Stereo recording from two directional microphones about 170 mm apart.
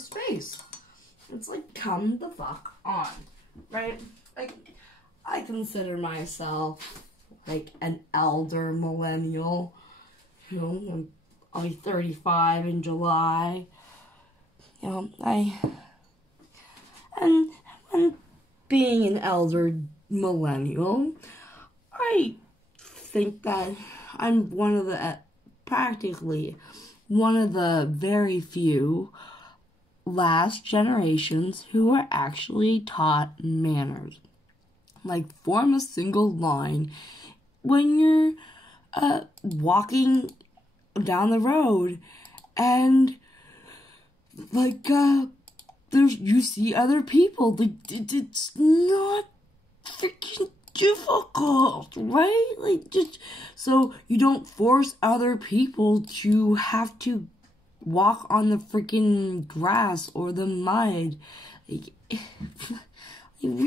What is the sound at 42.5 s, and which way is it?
Speech, 20° left (ahead or behind).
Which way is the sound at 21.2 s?
15° left (ahead or behind).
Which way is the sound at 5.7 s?
40° left (ahead or behind).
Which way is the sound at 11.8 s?
45° left (ahead or behind).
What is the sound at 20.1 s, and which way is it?
Speech, centre (ahead or behind).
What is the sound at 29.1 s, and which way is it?
Gasp, 25° left (ahead or behind).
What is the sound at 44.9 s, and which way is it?
Speech, 20° left (ahead or behind).